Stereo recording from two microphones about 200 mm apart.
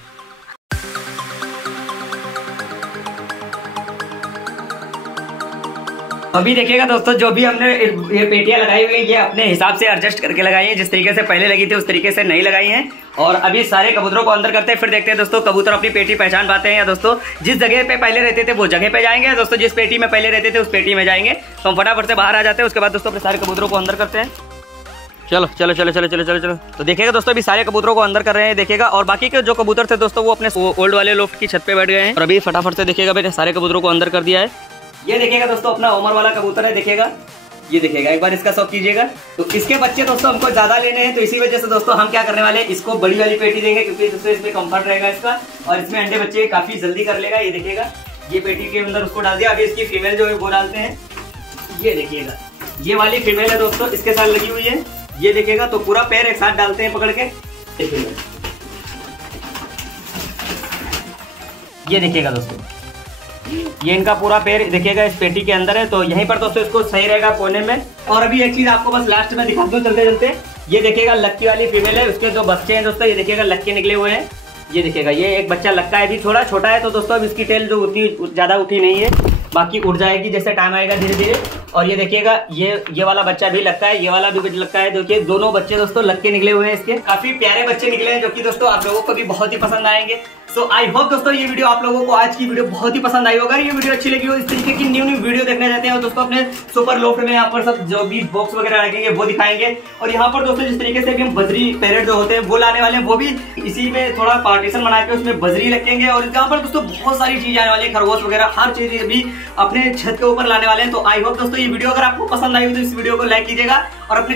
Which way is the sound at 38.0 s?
30° right (ahead or behind).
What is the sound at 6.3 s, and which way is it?
A man's voice, 5° right (ahead or behind).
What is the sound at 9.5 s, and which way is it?
A man's voice, 5° right (ahead or behind).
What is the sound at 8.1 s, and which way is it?
Speech, 25° left (ahead or behind).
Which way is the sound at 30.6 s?
5° left (ahead or behind).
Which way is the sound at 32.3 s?
5° right (ahead or behind).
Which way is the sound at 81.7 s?
25° right (ahead or behind).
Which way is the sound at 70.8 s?
30° right (ahead or behind).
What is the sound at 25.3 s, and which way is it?
A man's voice, 5° right (ahead or behind).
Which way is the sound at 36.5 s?
20° right (ahead or behind).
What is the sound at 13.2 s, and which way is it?
A man's voice, 25° right (ahead or behind).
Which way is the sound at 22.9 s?
15° right (ahead or behind).